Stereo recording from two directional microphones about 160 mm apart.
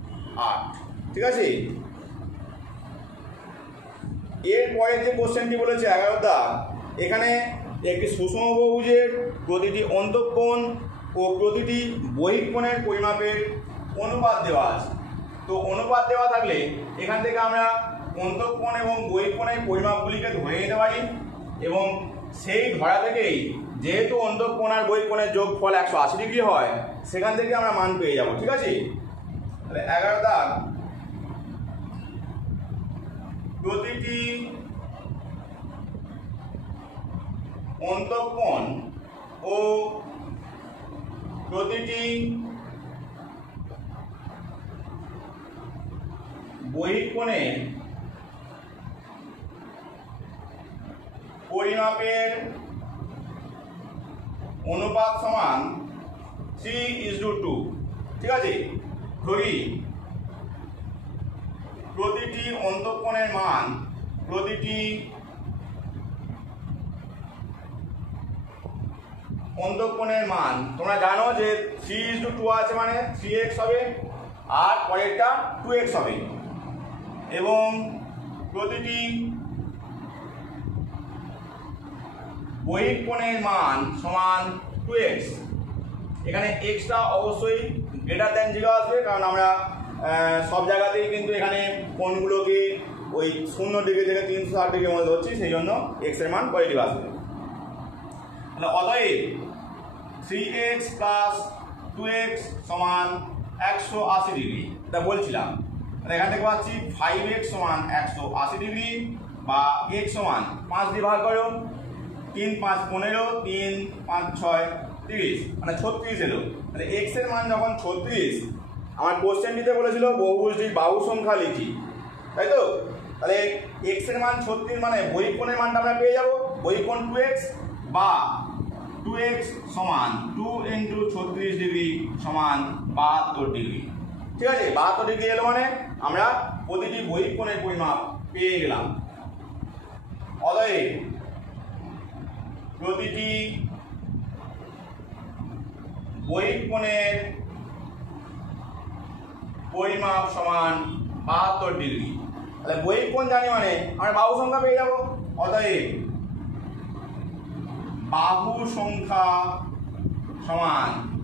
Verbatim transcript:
আট। ঠিক আছে, এর পরের যে কোশ্চেনটি বলেছে এগারোটা, এখানে একটি সুষমবাহুভুজের প্রতিটি অন্তঃকোণ ও প্রতিটি বহিঃকোণের পরিমাপের অনুপাত দেওয়া আছে। তো অনুপাত দেওয়া থাকলে এখান থেকে আমরা অন্তঃকোণ এবং বহিঃকোণের পরিমাপগুলিকে ধরে নিতে পারি, এবং সেই ধরা থেকেই যেহেতু অন্তঃকোণ আর বহিঃকোণের যোগফল একশো আশি ডিগ্রি হয়, সেখান থেকে আমরা মান পেয়ে যাব। ঠিক আছে, তাহলে এগারো দাগ, প্রতিটি অন্তঃকোণ ও প্রতিটি বহিঃকোণের পরিমাপের অনুপাত সমান থ্রি ইজ টু টু। ঠিক আছে, ধরি প্রতিটি অন্তঃকোণের মান প্রতিটি অন্তঃকোণের মান তোমরা জানো যে থ্রি ইজ টু টু আছে, মানে থ্রি এক্স হবে, আর পরেরটা টু এক্স হবে, এবং প্রতিটি বহিঃকোণের মান সমান টু এক্স। এখানে এক্সটা অবশ্যই গ্রেটার দ্যান জিরো আসবে, কারণ আমরা সব জায়গাতেই কিন্তু এখানে কোণগুলোকে ওই শূন্য ডিগ্রি থেকে তিনশো ষাট ডিগ্রির মধ্যে ধরছি, সেই জন্য এক্সের মান পজিটিভ আসবে। তাহলে অতএব three x plus two x সমান একশো আশি ডিগ্রি, এটা বলছিলাম। তাহলে এখান থেকে পাচ্ছি ফাইভ এক্স সমান একশো আশি ডিগ্রি, বা এক্স সমান পাঁচ দিয়ে ভাগ করো, তিন পাঁচ পনেরো, তিন পাঁচ ছয় তিরিশ, মানে ছত্রিশ এলো। তাহলে এক্স এর মান যখন ছত্রিশ, আমার কোশ্চেনটিতে বলেছিল বহুভুজটির বাহু সংখ্যা লিখি, তাই তো? তাহলে এক্স এর মান ছত্রিশ, মানে বহিঃকোণের মানটা আমরা পেয়ে যাবো, বহিঃকোণ টু এক্স, বা টু এক্স সমান টু ইন্টু ছত্রিশ ডিগ্রি সমান বাহাত্তর ডিগ্রি। ঠিক আছে, বাহাত্তর ডিগ্রি এলো মানে আমরা প্রতিটি বহিঃকোণের পরিমাপ পেয়ে গেলাম। অতএব প্রতিটি বহিঃকোণের পরিমাপ সমান বাহাত্তর ডিগ্রি। তাহলে বহিঃকোণ জানি মানে আমরা বাহু সংখ্যা পেয়ে যাব। অতএব বাহু সংখ্যা সমান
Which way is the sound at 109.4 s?
10° left (ahead or behind).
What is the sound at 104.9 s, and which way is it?
A man's voice, 15° left (ahead or behind).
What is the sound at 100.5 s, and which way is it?
A man's voice, 10° left (ahead or behind).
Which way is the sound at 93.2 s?
20° left (ahead or behind).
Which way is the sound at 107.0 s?
10° left (ahead or behind).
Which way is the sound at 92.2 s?
20° left (ahead or behind).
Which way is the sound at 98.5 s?
10° left (ahead or behind).